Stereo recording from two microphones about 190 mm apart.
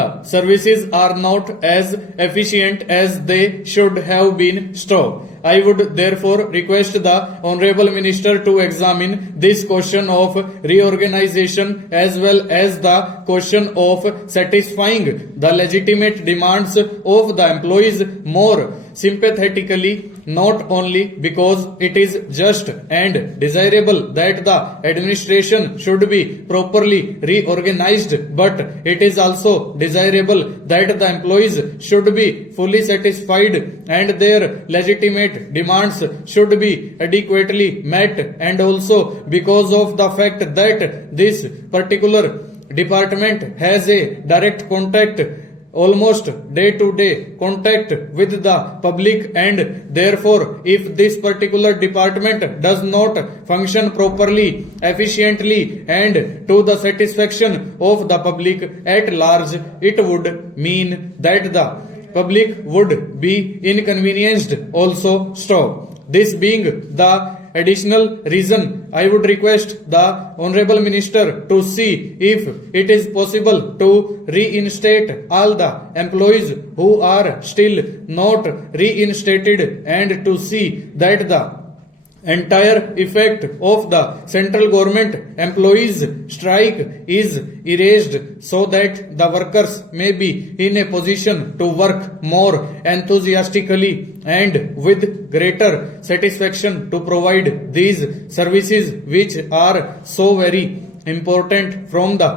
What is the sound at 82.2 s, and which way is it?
A man's voice, 40° left (ahead or behind).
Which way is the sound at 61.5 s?
40° left (ahead or behind).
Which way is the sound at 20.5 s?
40° left (ahead or behind).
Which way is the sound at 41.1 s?
40° left (ahead or behind).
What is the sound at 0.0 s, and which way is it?
Speech, 40° left (ahead or behind).